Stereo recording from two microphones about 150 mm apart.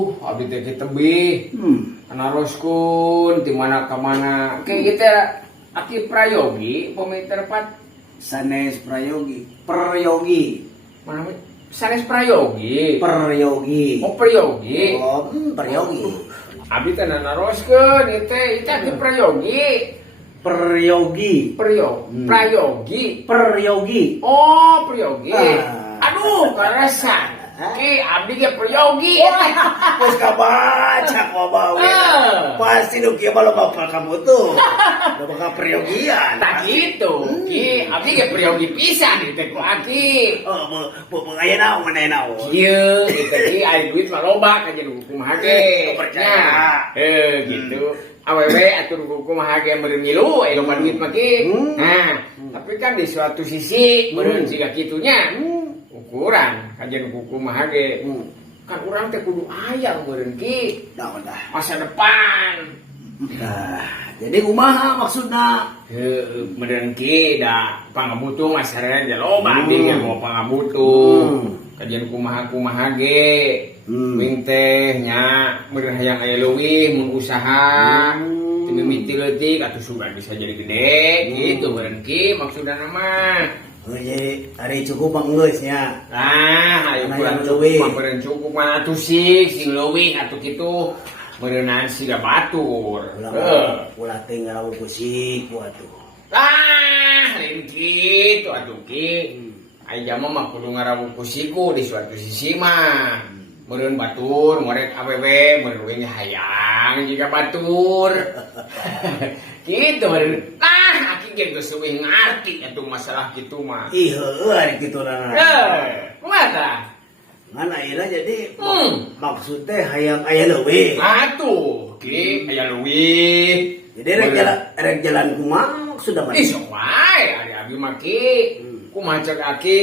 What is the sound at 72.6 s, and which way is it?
Mantra, 20° right (ahead or behind).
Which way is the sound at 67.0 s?
20° right (ahead or behind).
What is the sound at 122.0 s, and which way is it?
A man's voice, 20° right (ahead or behind).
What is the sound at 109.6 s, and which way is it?
Speech, 20° right (ahead or behind).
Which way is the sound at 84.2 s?
20° left (ahead or behind).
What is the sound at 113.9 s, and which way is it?
Speech, 20° left (ahead or behind).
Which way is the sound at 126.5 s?
20° right (ahead or behind).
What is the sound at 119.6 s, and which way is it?
A man's voice, 15° left (ahead or behind).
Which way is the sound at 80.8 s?
20° right (ahead or behind).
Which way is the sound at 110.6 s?
25° right (ahead or behind).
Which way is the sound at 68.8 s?
20° right (ahead or behind).